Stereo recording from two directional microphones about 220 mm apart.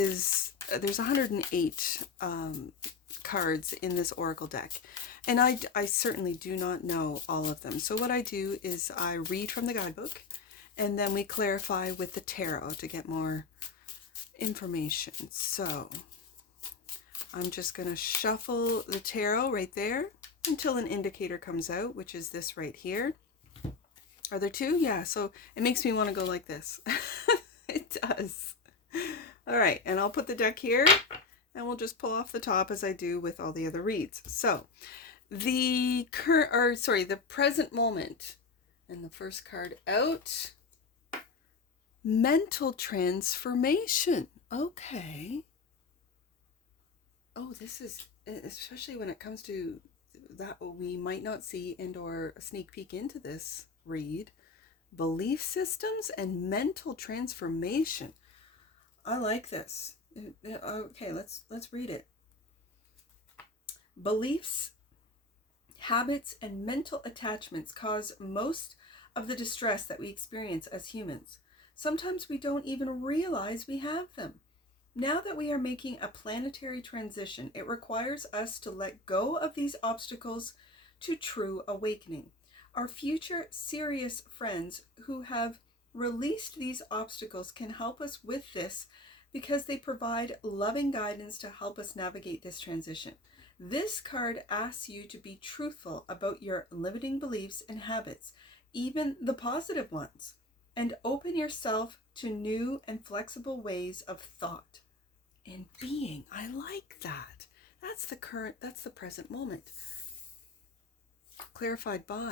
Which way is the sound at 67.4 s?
20° left (ahead or behind).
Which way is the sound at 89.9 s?
20° left (ahead or behind).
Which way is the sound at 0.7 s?
40° left (ahead or behind).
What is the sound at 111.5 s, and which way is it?
Speech, 45° left (ahead or behind).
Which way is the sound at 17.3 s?
40° left (ahead or behind).